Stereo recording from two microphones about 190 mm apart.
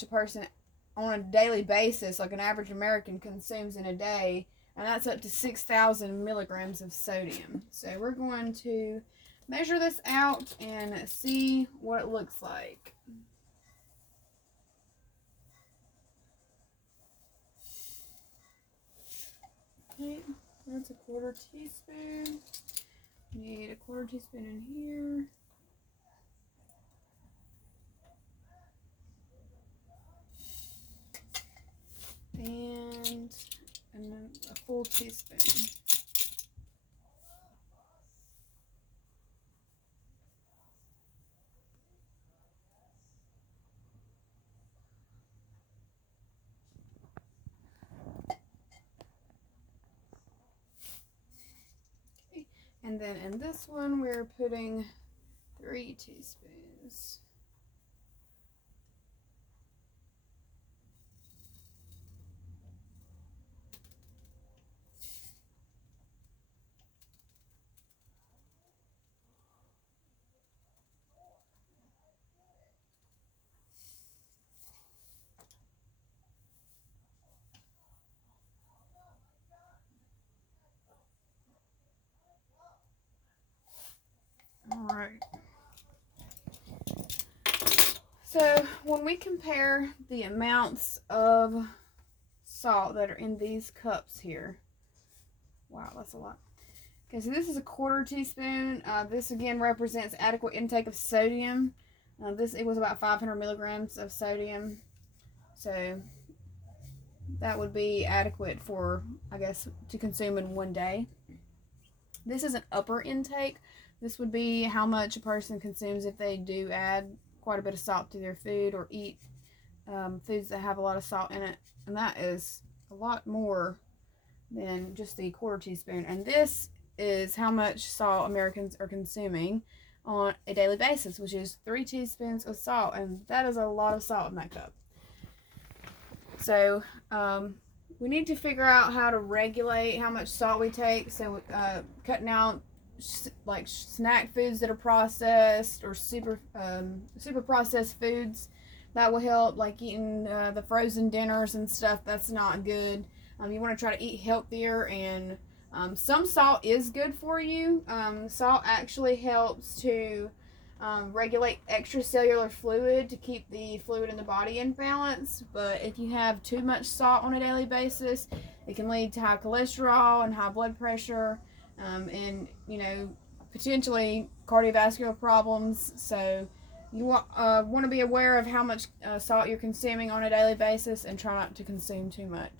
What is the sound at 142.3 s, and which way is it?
Speech, 25° left (ahead or behind).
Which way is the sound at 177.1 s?
25° left (ahead or behind).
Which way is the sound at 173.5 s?
25° left (ahead or behind).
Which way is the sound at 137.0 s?
25° left (ahead or behind).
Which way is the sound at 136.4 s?
20° left (ahead or behind).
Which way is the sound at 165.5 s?
30° left (ahead or behind).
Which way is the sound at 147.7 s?
20° left (ahead or behind).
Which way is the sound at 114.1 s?
20° left (ahead or behind).